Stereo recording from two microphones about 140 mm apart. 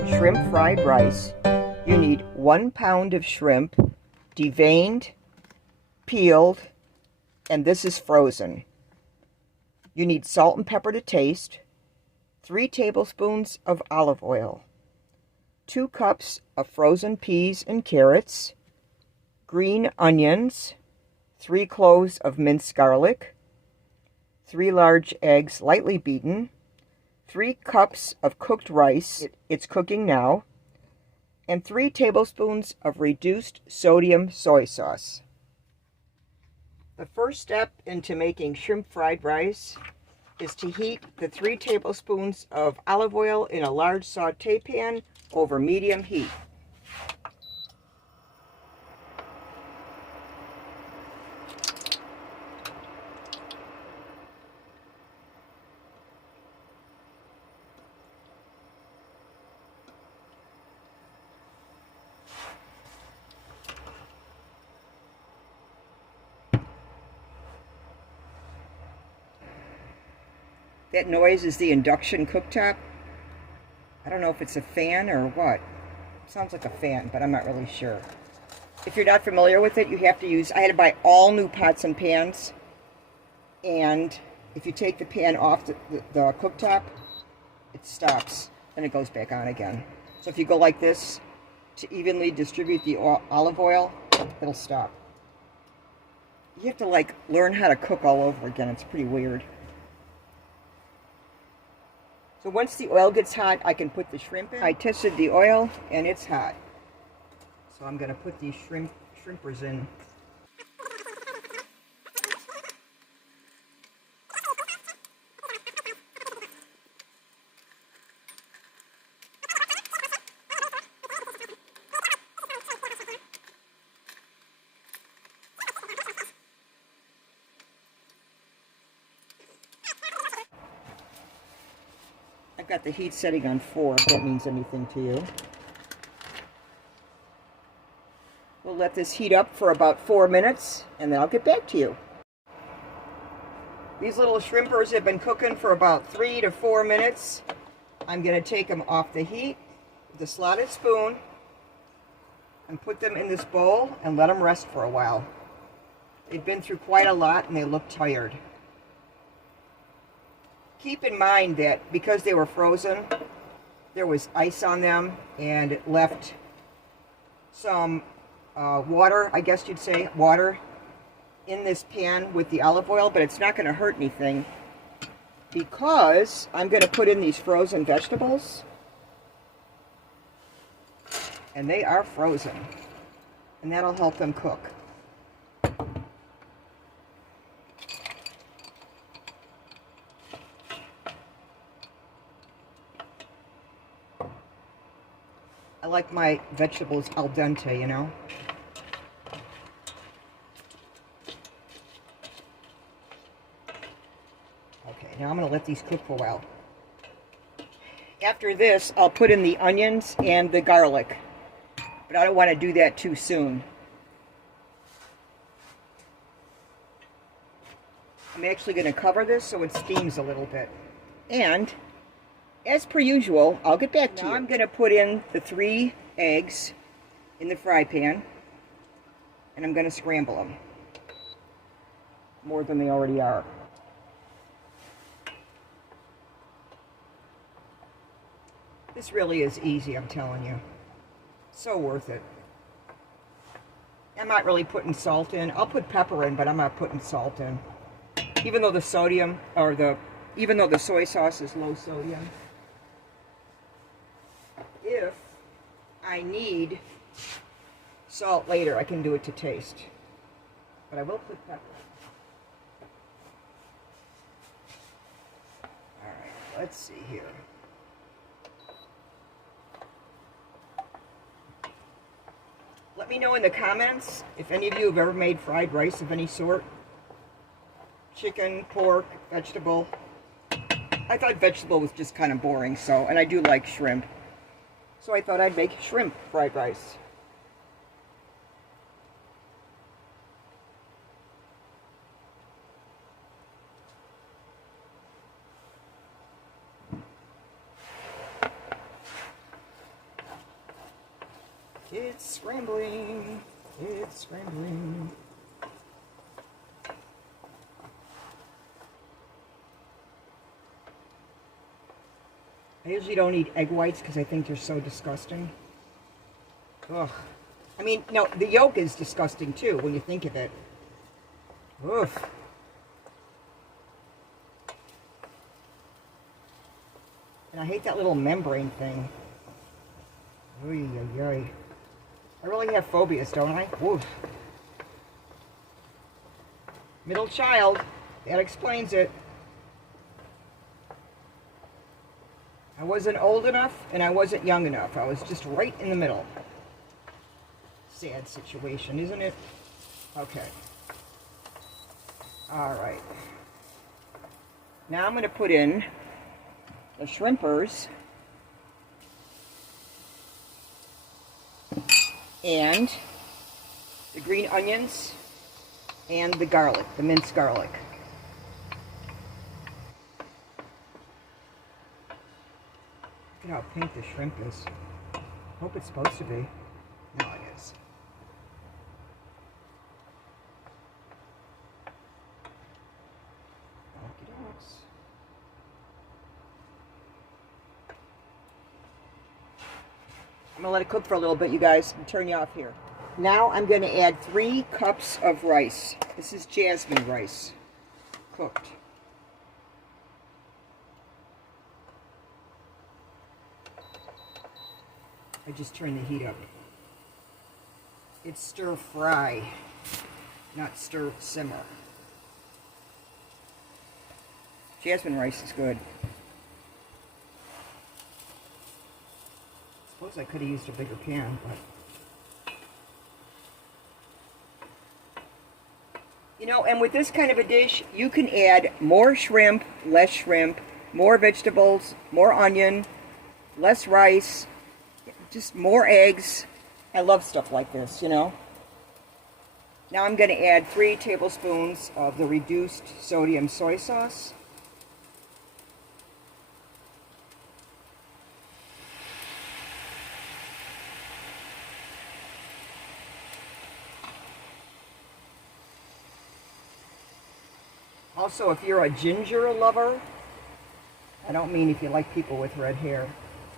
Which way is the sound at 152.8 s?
60° right (ahead or behind).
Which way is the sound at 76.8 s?
90° right.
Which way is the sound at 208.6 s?
90° right.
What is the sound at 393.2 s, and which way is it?
A man's voice, 30° right (ahead or behind).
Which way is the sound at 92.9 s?
90° right.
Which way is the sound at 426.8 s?
70° right (ahead or behind).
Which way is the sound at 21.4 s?
25° right (ahead or behind).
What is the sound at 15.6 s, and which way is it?
Speech, 20° right (ahead or behind).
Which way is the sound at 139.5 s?
35° right (ahead or behind).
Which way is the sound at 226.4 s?
90° right.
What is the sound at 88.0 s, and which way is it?
Speech, 90° right.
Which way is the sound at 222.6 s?
45° right (ahead or behind).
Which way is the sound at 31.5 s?
20° right (ahead or behind).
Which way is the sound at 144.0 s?
70° right (ahead or behind).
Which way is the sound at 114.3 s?
15° right (ahead or behind).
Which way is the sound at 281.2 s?
90° right.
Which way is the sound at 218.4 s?
70° right (ahead or behind).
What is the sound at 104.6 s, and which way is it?
Speech, 80° right.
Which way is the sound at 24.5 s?
20° right (ahead or behind).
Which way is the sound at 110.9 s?
Centre (ahead or behind).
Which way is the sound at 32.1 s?
45° right (ahead or behind).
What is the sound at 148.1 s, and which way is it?
Chopping, 30° right (ahead or behind).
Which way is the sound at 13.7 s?
25° right (ahead or behind).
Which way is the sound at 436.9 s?
45° right (ahead or behind).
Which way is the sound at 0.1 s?
15° right (ahead or behind).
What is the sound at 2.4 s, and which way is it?
Speech, 30° right (ahead or behind).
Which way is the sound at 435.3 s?
90° right.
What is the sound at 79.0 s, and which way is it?
Speech, 90° right.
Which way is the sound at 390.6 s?
25° right (ahead or behind).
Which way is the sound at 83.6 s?
90° right.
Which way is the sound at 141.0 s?
35° right (ahead or behind).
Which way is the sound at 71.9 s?
90° right.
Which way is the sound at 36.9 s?
10° right (ahead or behind).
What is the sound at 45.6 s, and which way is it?
Speech, 50° right (ahead or behind).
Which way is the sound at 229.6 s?
90° right.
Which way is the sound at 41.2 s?
5° left (ahead or behind).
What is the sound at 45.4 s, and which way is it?
Speech, 30° right (ahead or behind).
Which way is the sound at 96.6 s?
90° right.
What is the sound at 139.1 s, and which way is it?
Speech, 45° right (ahead or behind).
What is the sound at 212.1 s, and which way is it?
A man's voice, 75° right (ahead or behind).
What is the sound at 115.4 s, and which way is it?
Cat, 15° right (ahead or behind).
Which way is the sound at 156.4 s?
70° right (ahead or behind).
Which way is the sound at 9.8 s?
25° right (ahead or behind).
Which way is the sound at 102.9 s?
25° right (ahead or behind).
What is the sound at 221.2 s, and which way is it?
A man's voice, 80° right.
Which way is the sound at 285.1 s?
35° right (ahead or behind).